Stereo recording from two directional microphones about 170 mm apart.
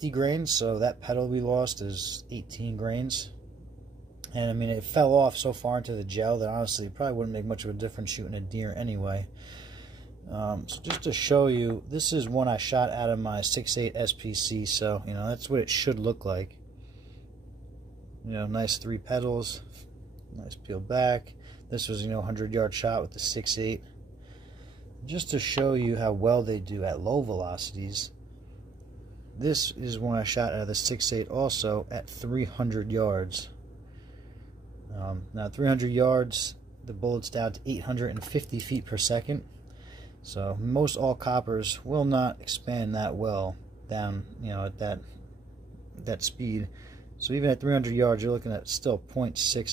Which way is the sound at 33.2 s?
25° right (ahead or behind).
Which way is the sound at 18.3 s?
25° right (ahead or behind).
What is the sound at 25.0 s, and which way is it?
Speech, 25° right (ahead or behind).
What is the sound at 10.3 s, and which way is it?
Speech, 20° right (ahead or behind).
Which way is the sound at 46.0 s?
20° right (ahead or behind).